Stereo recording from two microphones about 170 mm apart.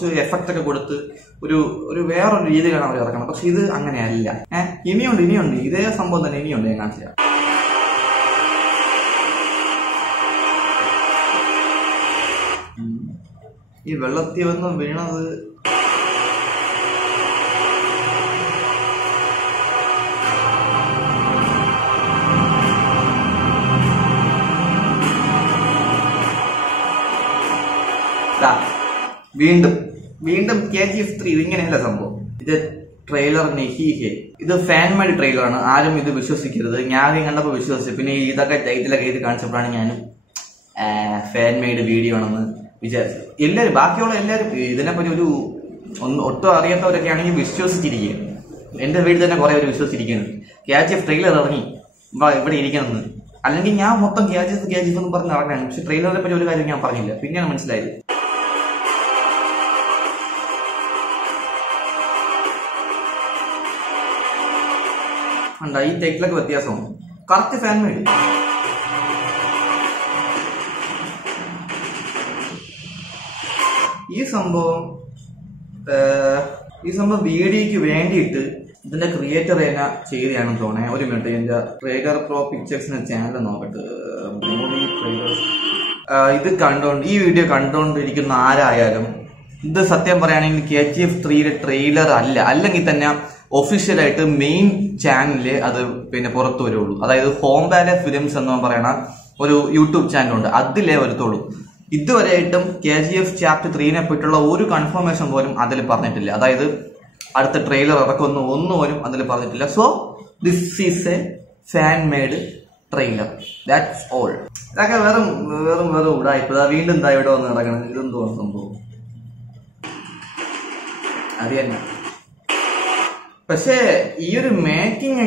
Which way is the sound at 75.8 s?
10° right (ahead or behind).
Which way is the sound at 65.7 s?
10° right (ahead or behind).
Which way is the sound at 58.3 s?
50° right (ahead or behind).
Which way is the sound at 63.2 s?
50° right (ahead or behind).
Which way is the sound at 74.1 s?
10° right (ahead or behind).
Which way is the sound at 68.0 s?
45° right (ahead or behind).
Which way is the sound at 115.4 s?
10° right (ahead or behind).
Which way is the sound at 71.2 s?
50° right (ahead or behind).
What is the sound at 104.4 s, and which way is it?
A man's voice, centre (ahead or behind).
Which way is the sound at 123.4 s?
10° right (ahead or behind).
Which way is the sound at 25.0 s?
50° right (ahead or behind).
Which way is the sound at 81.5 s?
15° right (ahead or behind).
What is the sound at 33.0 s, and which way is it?
A man's voice, 10° right (ahead or behind).